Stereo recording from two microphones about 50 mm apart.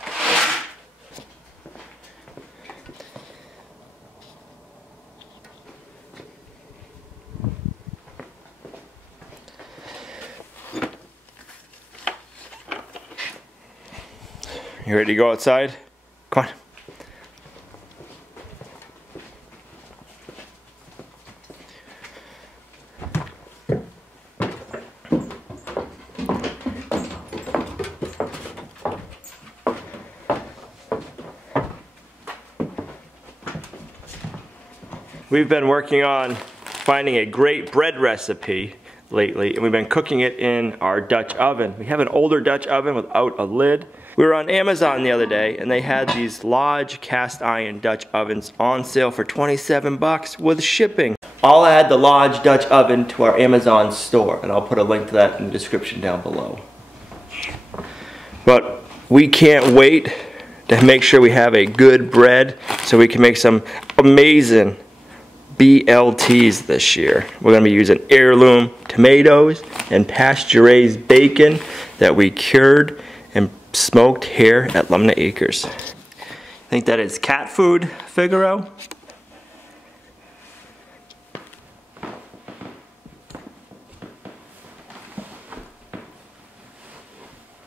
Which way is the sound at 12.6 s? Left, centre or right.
Centre.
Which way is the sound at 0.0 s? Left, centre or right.
Centre.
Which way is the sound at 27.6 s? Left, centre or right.
Centre.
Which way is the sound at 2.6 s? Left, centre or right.
Centre.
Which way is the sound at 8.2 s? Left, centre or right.
Left.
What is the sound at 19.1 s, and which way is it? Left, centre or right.
Train, left.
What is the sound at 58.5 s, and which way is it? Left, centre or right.
A man's voice, centre.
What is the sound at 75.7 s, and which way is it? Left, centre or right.
Speech, left.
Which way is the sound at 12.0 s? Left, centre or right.
Centre.